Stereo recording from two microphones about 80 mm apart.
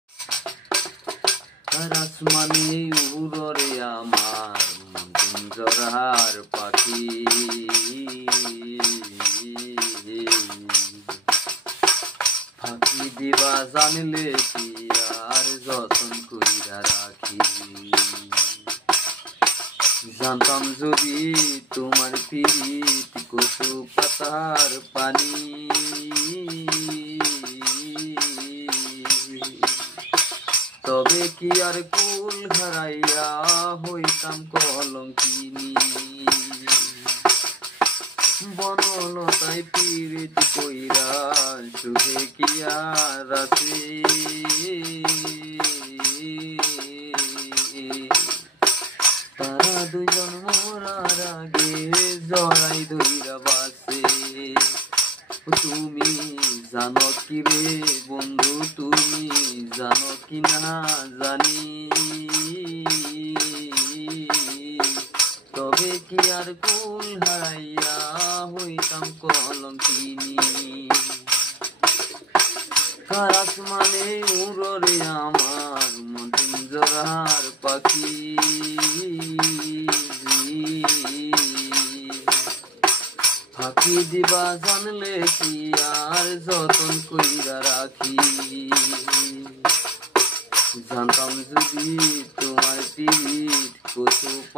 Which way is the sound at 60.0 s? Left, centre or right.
Centre.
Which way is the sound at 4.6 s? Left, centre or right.
Centre.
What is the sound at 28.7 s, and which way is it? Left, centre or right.
Music, centre.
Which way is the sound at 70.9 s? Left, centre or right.
Centre.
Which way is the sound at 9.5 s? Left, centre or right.
Centre.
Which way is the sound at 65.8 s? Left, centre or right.
Centre.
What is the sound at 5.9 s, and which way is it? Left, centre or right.
Music, left.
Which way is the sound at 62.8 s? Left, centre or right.
Centre.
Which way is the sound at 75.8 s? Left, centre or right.
Centre.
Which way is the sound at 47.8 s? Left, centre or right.
Centre.